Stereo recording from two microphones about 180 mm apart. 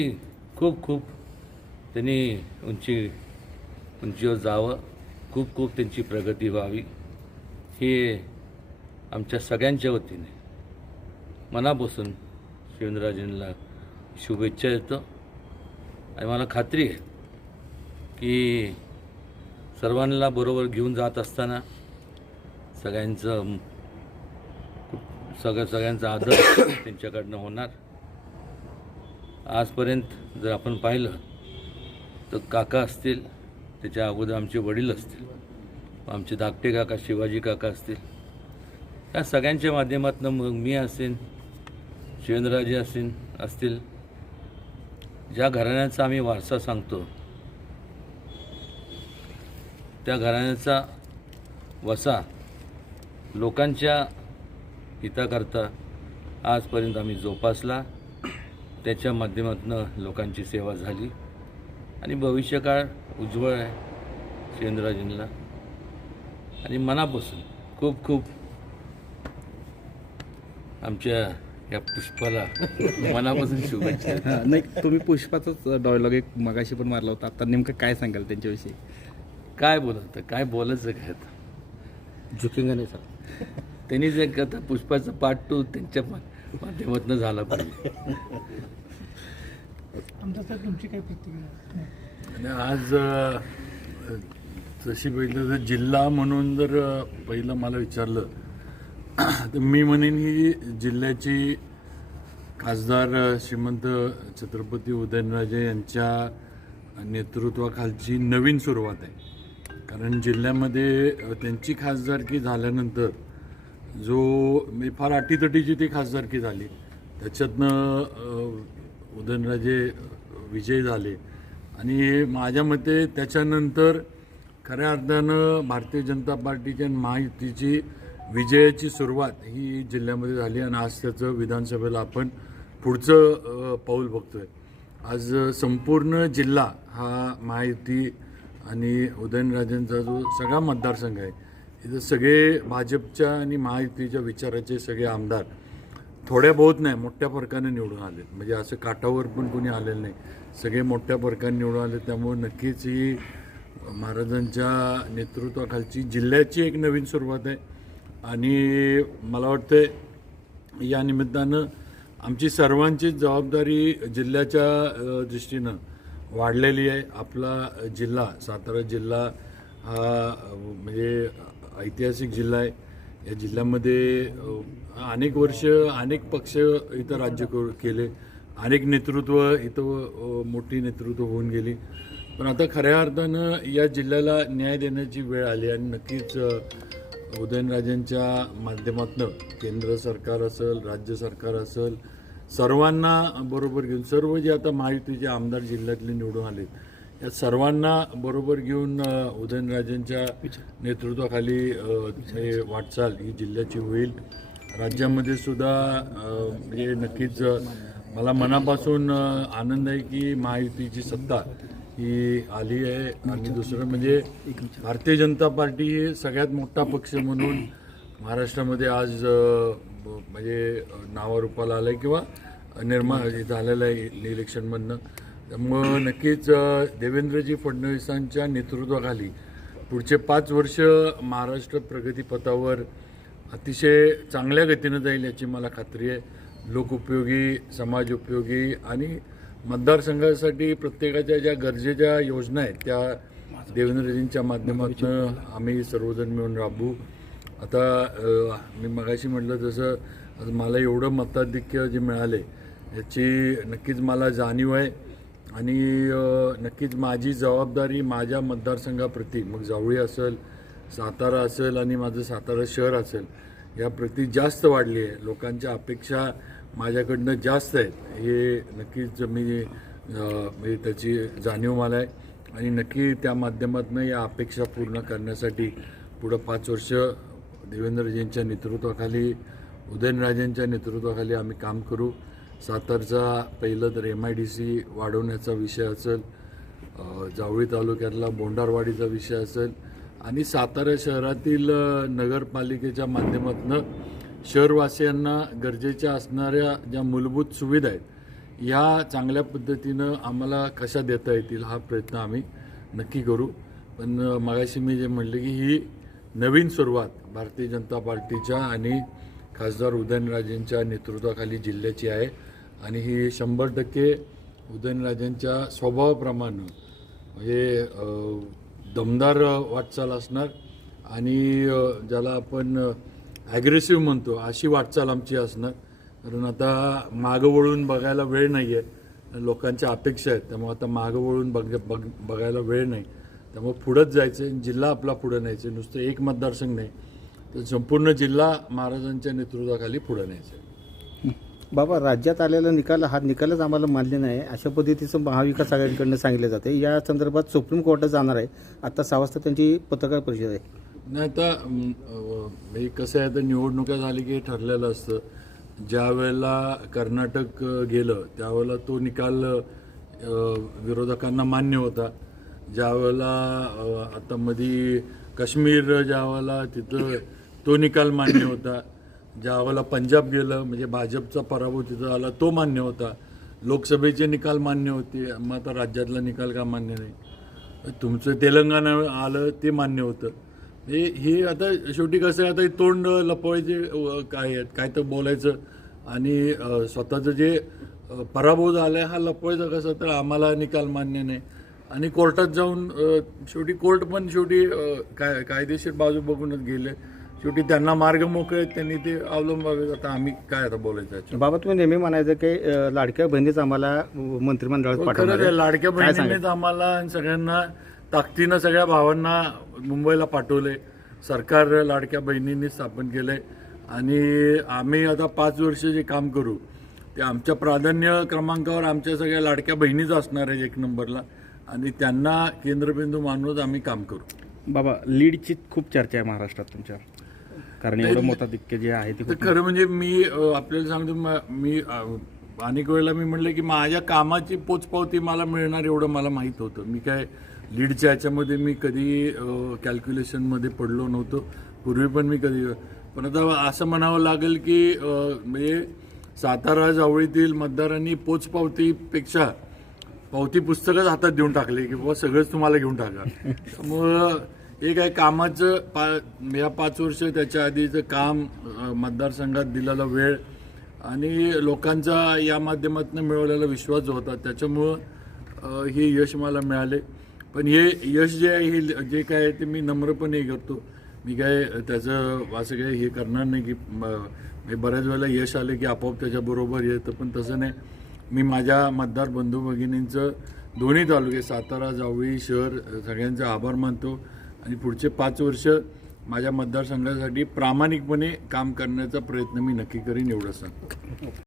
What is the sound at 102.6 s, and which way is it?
A man's voice, 20° right (ahead or behind).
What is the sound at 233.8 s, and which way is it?
Mantra, 20° right (ahead or behind).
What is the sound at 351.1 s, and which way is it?
Speech, 15° right (ahead or behind).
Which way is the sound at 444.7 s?
20° right (ahead or behind).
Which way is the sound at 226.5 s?
20° right (ahead or behind).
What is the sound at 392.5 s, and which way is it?
A man's voice, 25° right (ahead or behind).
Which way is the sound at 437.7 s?
20° right (ahead or behind).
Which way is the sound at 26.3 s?
55° left (ahead or behind).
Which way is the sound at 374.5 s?
15° right (ahead or behind).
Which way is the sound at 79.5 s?
10° left (ahead or behind).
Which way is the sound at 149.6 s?
25° right (ahead or behind).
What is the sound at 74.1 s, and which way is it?
A man's voice, 65° left (ahead or behind).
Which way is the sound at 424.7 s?
45° left (ahead or behind).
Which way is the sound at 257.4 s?
20° right (ahead or behind).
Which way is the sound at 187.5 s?
20° right (ahead or behind).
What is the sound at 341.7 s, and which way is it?
Speech, 15° left (ahead or behind).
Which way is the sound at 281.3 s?
20° right (ahead or behind).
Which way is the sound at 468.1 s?
20° right (ahead or behind).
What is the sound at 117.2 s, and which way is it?
Speech, 25° right (ahead or behind).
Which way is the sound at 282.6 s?
15° right (ahead or behind).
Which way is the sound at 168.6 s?
30° right (ahead or behind).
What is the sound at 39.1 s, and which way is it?
Speech, centre (ahead or behind).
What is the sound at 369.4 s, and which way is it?
A man's voice, 15° right (ahead or behind).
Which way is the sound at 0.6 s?
5° left (ahead or behind).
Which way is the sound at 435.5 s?
20° right (ahead or behind).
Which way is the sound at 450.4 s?
15° right (ahead or behind).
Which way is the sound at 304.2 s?
25° right (ahead or behind).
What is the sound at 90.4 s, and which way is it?
Speech, 45° right (ahead or behind).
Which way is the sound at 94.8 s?
10° right (ahead or behind).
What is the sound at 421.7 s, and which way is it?
Speech, 15° right (ahead or behind).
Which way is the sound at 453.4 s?
Centre (ahead or behind).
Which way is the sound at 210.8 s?
10° right (ahead or behind).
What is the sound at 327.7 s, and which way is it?
A man's voice, 15° right (ahead or behind).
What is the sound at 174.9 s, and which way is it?
A man's voice, 25° right (ahead or behind).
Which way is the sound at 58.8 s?
5° left (ahead or behind).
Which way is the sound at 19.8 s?
Centre (ahead or behind).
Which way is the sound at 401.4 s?
Centre (ahead or behind).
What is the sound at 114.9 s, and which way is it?
Speech, 25° right (ahead or behind).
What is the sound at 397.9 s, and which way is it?
Speech, 10° right (ahead or behind).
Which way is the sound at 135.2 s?
30° right (ahead or behind).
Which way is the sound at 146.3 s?
15° right (ahead or behind).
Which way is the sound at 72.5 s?
30° left (ahead or behind).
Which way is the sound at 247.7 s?
20° right (ahead or behind).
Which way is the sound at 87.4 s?
35° left (ahead or behind).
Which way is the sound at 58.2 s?
10° right (ahead or behind).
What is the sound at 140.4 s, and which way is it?
Speech, 20° right (ahead or behind).